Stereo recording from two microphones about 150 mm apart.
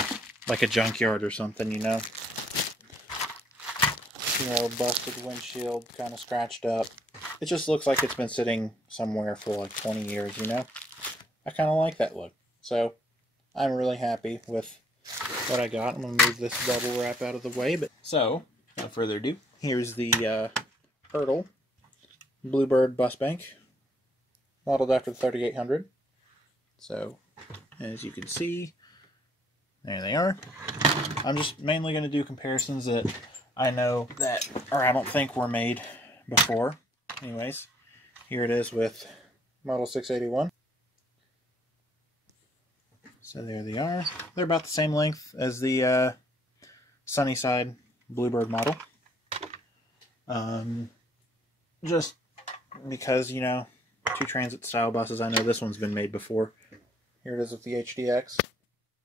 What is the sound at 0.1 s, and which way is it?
Speech, centre (ahead or behind).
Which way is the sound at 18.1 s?
40° left (ahead or behind).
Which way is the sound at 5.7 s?
Centre (ahead or behind).